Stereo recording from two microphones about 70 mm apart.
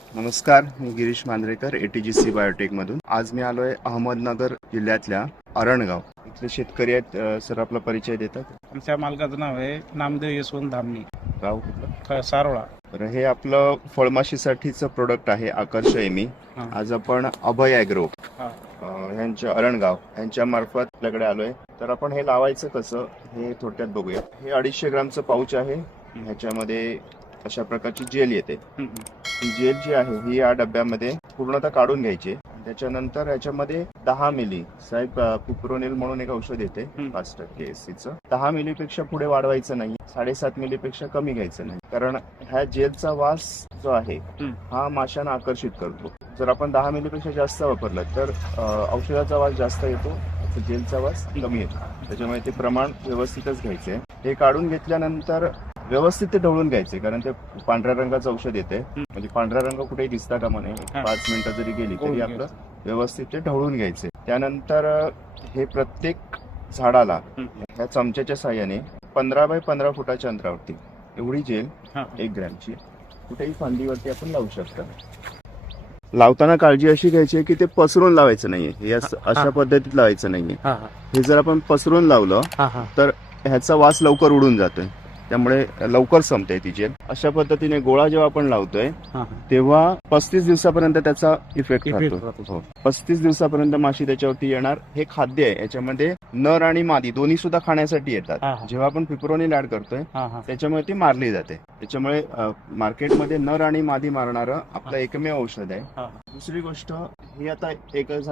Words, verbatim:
नमस्कार, मी Girish Manjrekar, ATGC biotech मधून. आज मी आलोय अहमदनगर जिल्ह्यातल्या अरणगाव. इथले शेतकरी आहेत, सर आपला परिचय देतात. आमच्या मालकाचं नाव आहे नामदेव यशवंत धामणी, गाव कुठलं? सारोळा. तर हे आपलं फळमाशीसाठीचं प्रोडक्ट आहे आकर्ष एमी. आज आपण अभय ॲग्रो यांच्या अरणगाव यांच्या मार्फत आपल्याकडे आलोय. तर आपण हे लावायचं कसं हे थोडक्यात बघूया. हे अडीचशे ग्रामचं पाऊच आहे. ह्याच्यामध्ये अशा प्रकारची जेल येते. ही जेल जी आहे ही या डब्यामध्ये पूर्णतः काढून घ्यायची. त्याच्यानंतर याच्यामध्ये दहा मिली साहेब पिप्रोनिल म्हणून एक औषध येते पाच टक्के एसीचं. दहा मिली पेक्षा पुढे वाढवायचं नाही, साडेसात मिली पेक्षा कमी घ्यायचं नाही, कारण ह्या जेलचा वास जो आहे हा माशांना आकर्षित करतो. जर आपण दहा मिली पेक्षा जास्त वापरलं तर औषधाचा वास जास्त येतो, जेलचा वास कमी येतो. त्याच्यामुळे ते प्रमाण व्यवस्थितच घ्यायचे. हे काढून घेतल्यानंतर व्यवस्थित ते ढवळून घ्यायचे, कारण ते पांढऱ्या रंगाचं औषध येते. म्हणजे पांढरा रंग कुठेही दिसता कामा नये. पाच मिनिटं जरी गेली तरी आपलं व्यवस्थित ते ढवळून घ्यायचे. त्यानंतर हे प्रत्येक झाडाला ह्या चमच्याच्या साह्याने पंधरा बाय पंधरा फुटाच्या अंतरावरती एवढी जेल एक ग्रॅमची कुठेही फांदीवरती आपण लावू शकता. लावताना काळजी अशी घ्यायची आहे की ते पसरून लावायचं नाहीये. हे अशा पद्धतीत लावायचं नाहीये. हे जर आपण पसरून लावलं तर ह्याचा वास लवकर उडून जातोय, त्यामुळे लवकर संपते ती जेल. अशा पद्धतीने गोळा जेव्हा आपण लावतोय तेव्हा पस्तीस दिवसापर्यंत त्याचा इफेक्ट राहतो. पस्तीस दिवसापर्यंत माशी त्याच्यावरती येणार. हे खाद्य आहे, याच्यामध्ये नर आणि मादी दोन्ही सुद्धा खाण्यासाठी येतात. जेव्हा आपण पिप्रोनिल ऍड करतोय त्याच्यामुळे ती मारली जाते. त्याच्यामुळे मार्केटमध्ये नर आणि मादी मारणारं आपलं एकमेव औषध आहे. दुसरी गोष्ट, ही आता एक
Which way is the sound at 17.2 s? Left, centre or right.
Left.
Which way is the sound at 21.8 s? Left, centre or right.
Centre.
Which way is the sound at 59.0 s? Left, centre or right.
Centre.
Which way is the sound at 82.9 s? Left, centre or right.
Left.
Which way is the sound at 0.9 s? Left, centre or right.
Left.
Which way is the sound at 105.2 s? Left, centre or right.
Left.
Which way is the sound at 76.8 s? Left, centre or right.
Left.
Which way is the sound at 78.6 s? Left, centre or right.
Left.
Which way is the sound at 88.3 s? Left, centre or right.
Centre.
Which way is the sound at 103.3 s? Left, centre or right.
Left.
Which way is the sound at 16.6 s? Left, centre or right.
Left.